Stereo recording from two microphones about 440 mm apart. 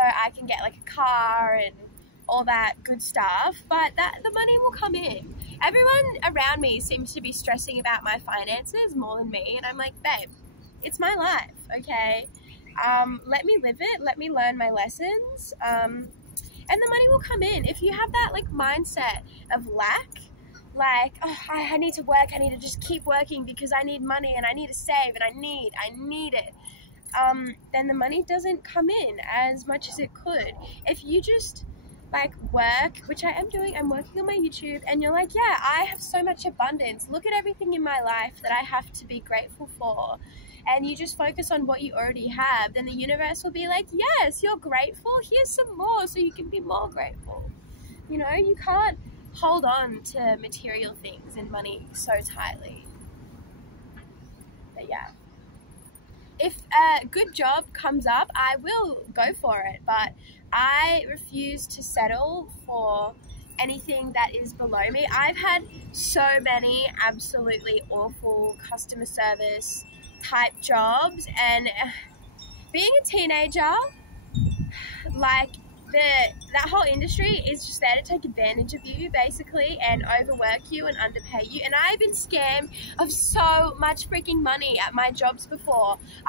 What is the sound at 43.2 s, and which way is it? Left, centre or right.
A woman's voice, left.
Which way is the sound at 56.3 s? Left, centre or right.
Left.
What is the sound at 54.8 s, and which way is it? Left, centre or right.
Speech, left.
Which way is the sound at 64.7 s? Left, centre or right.
Left.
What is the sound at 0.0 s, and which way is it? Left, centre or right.
A woman's voice, left.